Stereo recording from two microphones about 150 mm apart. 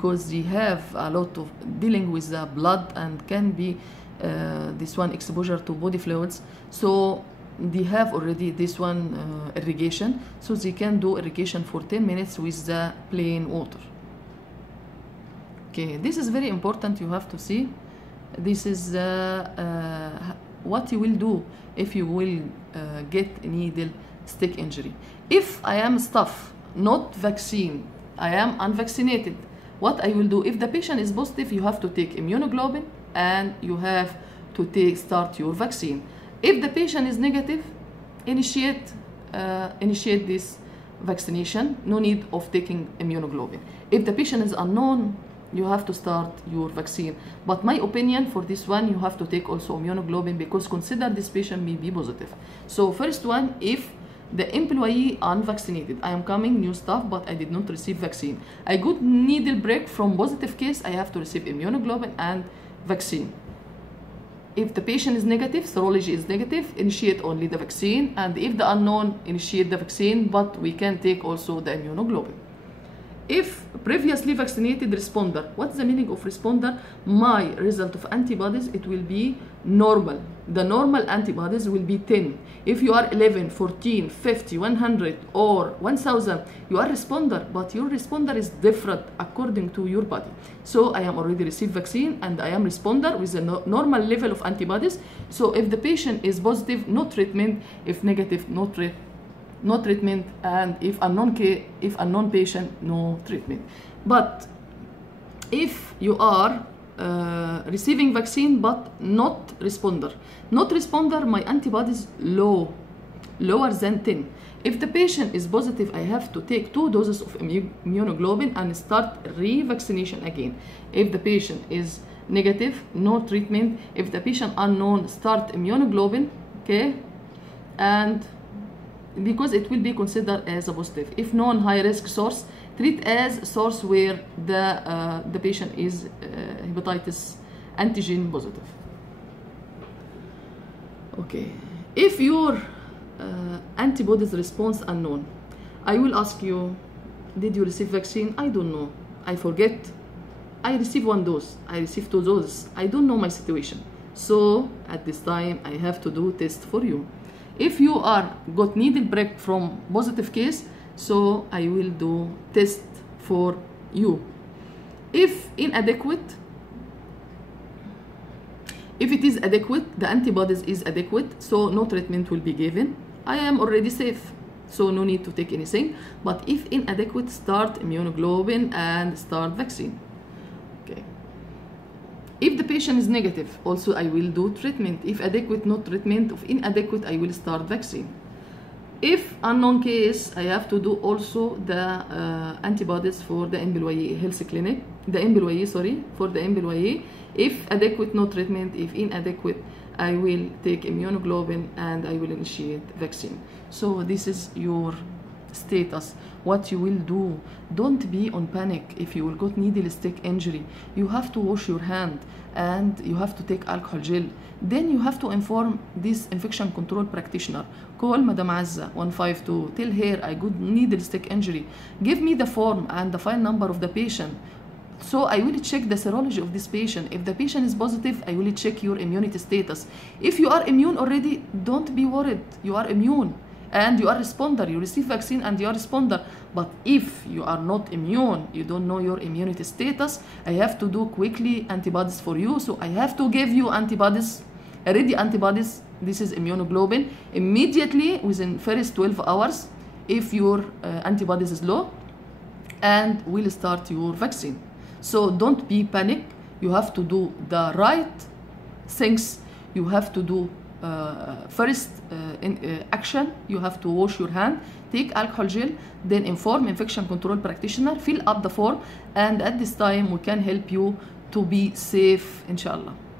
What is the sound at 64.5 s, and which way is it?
A woman's voice, 5° right (ahead or behind).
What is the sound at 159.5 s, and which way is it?
Speech, centre (ahead or behind).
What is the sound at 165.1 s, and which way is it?
Speech, centre (ahead or behind).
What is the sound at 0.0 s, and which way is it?
Speech, centre (ahead or behind).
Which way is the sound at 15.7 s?
Centre (ahead or behind).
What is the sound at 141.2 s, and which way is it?
A man's voice, centre (ahead or behind).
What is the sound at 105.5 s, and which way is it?
Speech, centre (ahead or behind).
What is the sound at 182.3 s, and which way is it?
A woman's voice, centre (ahead or behind).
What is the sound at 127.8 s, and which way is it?
A woman's voice, 5° right (ahead or behind).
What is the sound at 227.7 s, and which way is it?
A woman's voice, centre (ahead or behind).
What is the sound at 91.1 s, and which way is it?
A woman's voice, centre (ahead or behind).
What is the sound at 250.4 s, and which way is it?
A woman's voice, centre (ahead or behind).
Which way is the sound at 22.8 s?
Centre (ahead or behind).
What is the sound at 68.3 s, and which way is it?
A man's voice, 5° right (ahead or behind).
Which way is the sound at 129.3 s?
5° right (ahead or behind).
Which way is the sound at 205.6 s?
5° right (ahead or behind).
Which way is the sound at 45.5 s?
5° right (ahead or behind).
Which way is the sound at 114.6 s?
Centre (ahead or behind).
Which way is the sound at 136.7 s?
5° right (ahead or behind).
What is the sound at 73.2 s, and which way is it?
A man's voice, centre (ahead or behind).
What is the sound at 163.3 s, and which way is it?
Speech, centre (ahead or behind).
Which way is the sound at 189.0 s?
5° right (ahead or behind).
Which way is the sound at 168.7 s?
Centre (ahead or behind).